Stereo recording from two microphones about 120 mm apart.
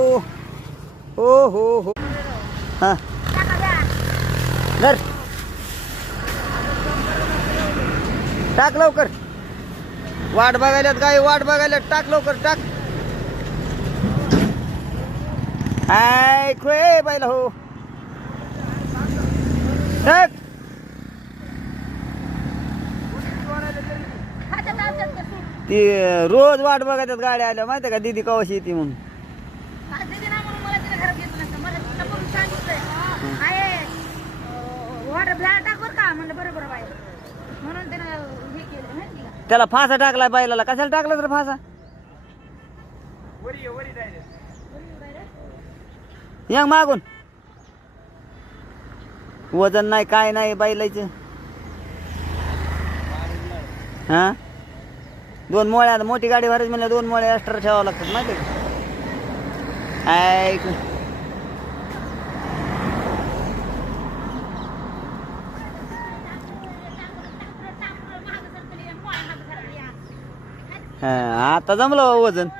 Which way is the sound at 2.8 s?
25° left (ahead or behind).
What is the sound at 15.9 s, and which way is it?
Speech, 15° left (ahead or behind).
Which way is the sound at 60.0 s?
5° left (ahead or behind).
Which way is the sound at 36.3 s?
15° left (ahead or behind).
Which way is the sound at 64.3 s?
40° right (ahead or behind).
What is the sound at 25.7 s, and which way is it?
Speech, 15° left (ahead or behind).